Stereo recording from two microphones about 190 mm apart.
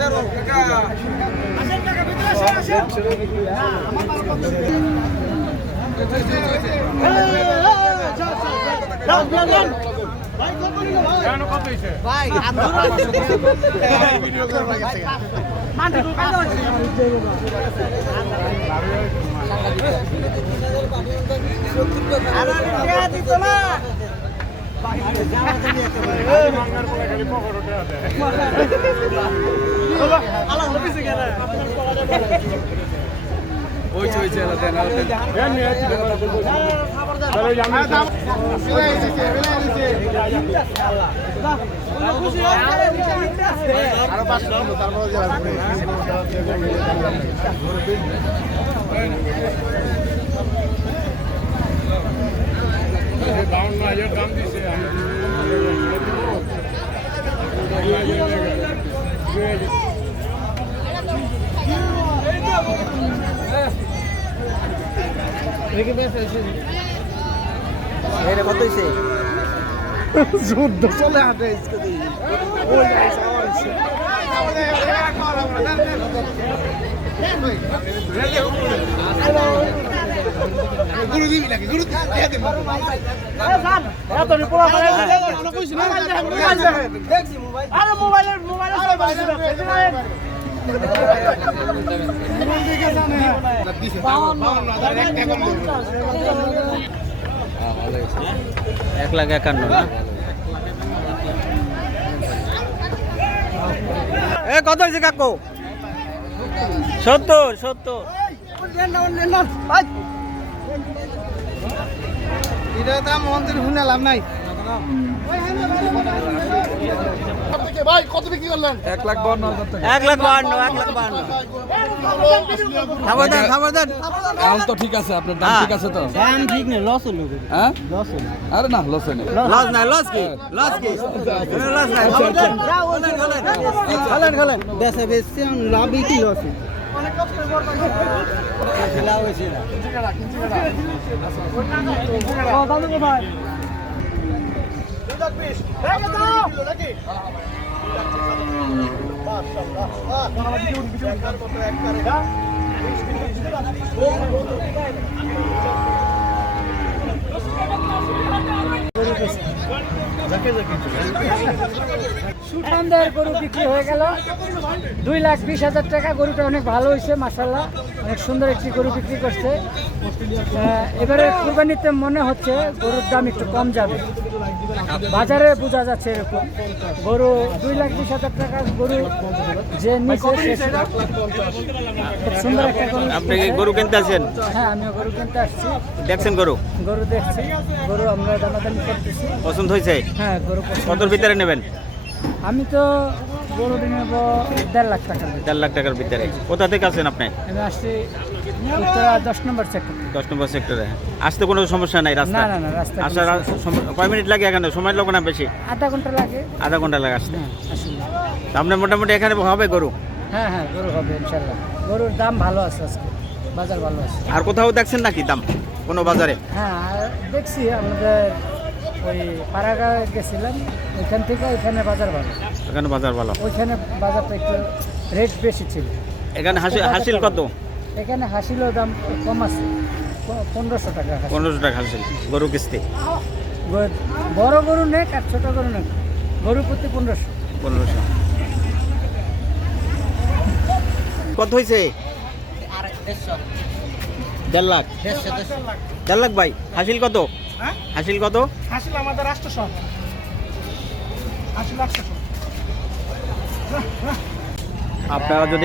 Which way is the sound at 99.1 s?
Centre (ahead or behind).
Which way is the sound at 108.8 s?
60° left (ahead or behind).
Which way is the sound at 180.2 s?
15° left (ahead or behind).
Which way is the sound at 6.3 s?
55° left (ahead or behind).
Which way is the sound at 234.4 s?
15° right (ahead or behind).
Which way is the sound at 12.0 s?
Centre (ahead or behind).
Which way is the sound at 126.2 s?
45° right (ahead or behind).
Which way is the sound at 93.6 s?
30° right (ahead or behind).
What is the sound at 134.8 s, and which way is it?
Speech, 45° left (ahead or behind).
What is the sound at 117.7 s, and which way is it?
Speech, 25° left (ahead or behind).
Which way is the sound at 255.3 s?
10° right (ahead or behind).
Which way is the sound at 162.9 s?
25° right (ahead or behind).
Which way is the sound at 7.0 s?
45° left (ahead or behind).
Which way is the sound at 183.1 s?
5° right (ahead or behind).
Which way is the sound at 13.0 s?
35° right (ahead or behind).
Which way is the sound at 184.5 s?
25° right (ahead or behind).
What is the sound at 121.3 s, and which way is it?
Speech, 35° left (ahead or behind).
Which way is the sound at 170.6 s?
5° right (ahead or behind).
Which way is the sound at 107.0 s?
10° left (ahead or behind).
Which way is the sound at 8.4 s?
15° left (ahead or behind).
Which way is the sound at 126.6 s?
35° right (ahead or behind).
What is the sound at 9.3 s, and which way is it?
Speech, 30° left (ahead or behind).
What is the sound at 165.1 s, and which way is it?
Speech, 5° right (ahead or behind).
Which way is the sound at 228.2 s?
20° right (ahead or behind).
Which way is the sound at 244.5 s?
30° left (ahead or behind).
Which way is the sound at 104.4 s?
5° left (ahead or behind).